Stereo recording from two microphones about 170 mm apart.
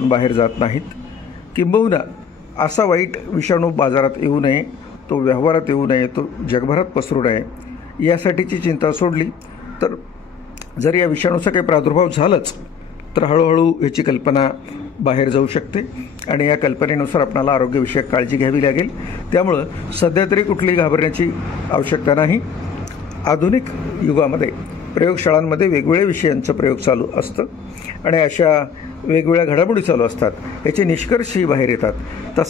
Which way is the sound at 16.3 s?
30° left (ahead or behind).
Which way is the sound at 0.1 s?
30° left (ahead or behind).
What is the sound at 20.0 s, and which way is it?
A man's voice, 25° left (ahead or behind).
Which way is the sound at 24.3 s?
25° left (ahead or behind).